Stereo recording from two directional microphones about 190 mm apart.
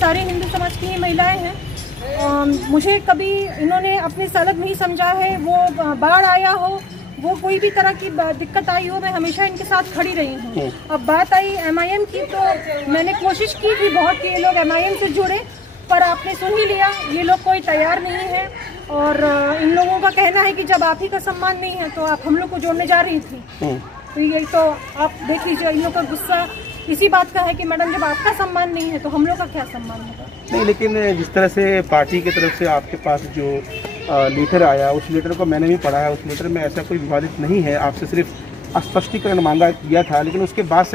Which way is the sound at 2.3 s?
10° right (ahead or behind).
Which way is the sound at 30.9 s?
10° left (ahead or behind).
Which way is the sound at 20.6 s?
15° right (ahead or behind).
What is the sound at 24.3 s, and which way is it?
A woman's voice, 15° right (ahead or behind).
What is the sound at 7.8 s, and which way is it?
A woman's voice, 15° right (ahead or behind).